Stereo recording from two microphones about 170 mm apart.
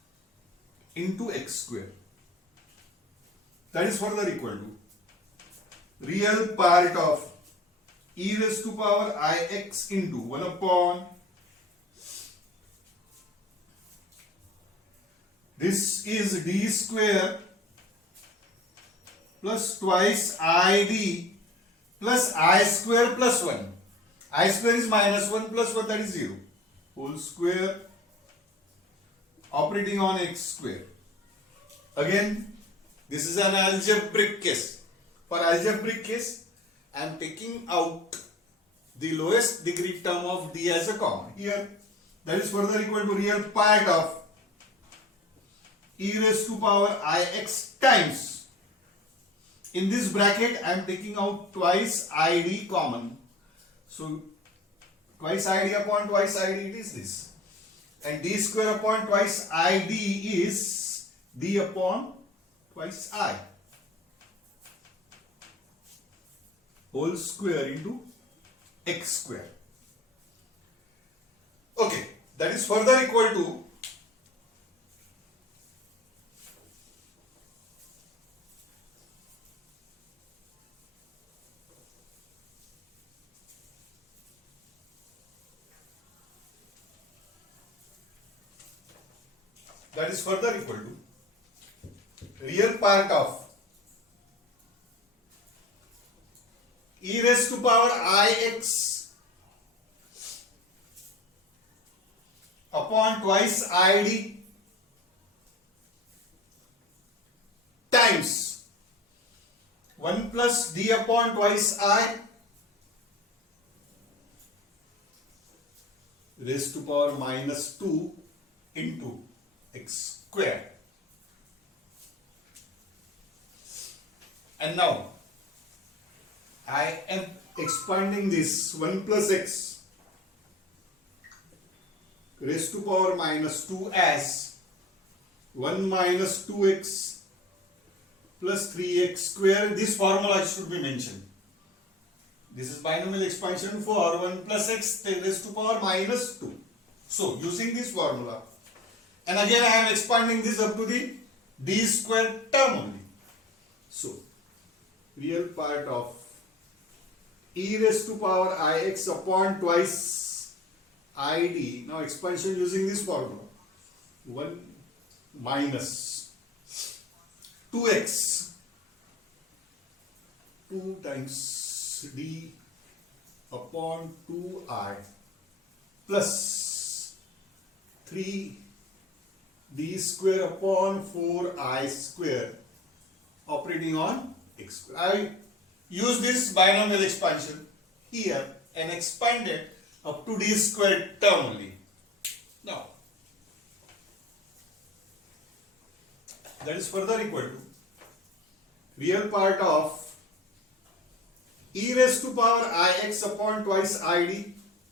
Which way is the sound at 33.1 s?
20° left (ahead or behind).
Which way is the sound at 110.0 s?
15° left (ahead or behind).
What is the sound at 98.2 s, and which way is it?
Speech, centre (ahead or behind).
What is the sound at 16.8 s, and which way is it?
A woman's voice, centre (ahead or behind).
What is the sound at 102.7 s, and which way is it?
Speech, 20° left (ahead or behind).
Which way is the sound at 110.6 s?
20° left (ahead or behind).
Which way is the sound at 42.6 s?
Centre (ahead or behind).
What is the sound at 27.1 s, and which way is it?
A man's voice, centre (ahead or behind).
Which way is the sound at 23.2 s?
Centre (ahead or behind).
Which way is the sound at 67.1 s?
Centre (ahead or behind).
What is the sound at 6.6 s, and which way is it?
A woman's voice, centre (ahead or behind).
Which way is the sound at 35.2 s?
20° left (ahead or behind).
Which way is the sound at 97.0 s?
20° left (ahead or behind).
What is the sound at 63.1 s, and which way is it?
Speech, centre (ahead or behind).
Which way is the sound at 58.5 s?
20° left (ahead or behind).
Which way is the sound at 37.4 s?
20° left (ahead or behind).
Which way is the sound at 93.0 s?
Centre (ahead or behind).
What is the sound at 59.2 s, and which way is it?
Speech, centre (ahead or behind).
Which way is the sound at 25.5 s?
20° left (ahead or behind).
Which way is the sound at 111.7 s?
20° left (ahead or behind).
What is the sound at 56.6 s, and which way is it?
Speech, centre (ahead or behind).